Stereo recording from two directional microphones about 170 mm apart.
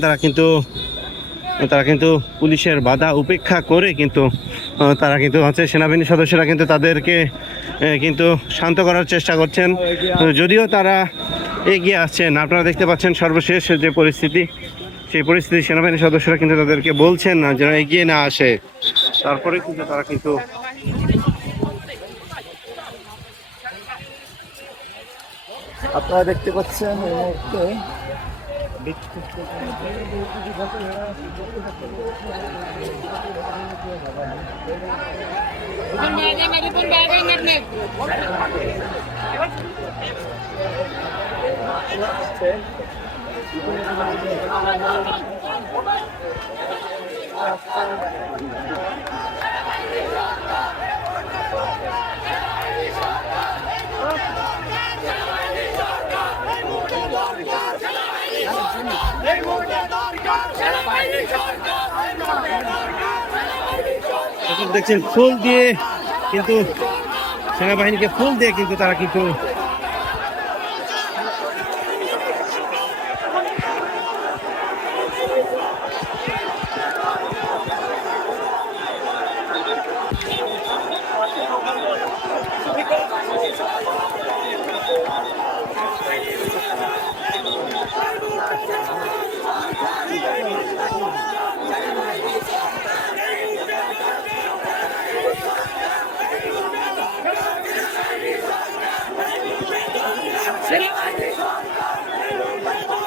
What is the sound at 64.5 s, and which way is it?
Speech, centre (ahead or behind).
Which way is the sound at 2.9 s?
30° left (ahead or behind).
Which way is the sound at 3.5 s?
5° left (ahead or behind).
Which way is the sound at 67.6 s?
Centre (ahead or behind).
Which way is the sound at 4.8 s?
15° right (ahead or behind).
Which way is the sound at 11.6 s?
5° right (ahead or behind).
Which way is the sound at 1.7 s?
10° left (ahead or behind).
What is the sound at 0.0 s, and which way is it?
Speech, 20° left (ahead or behind).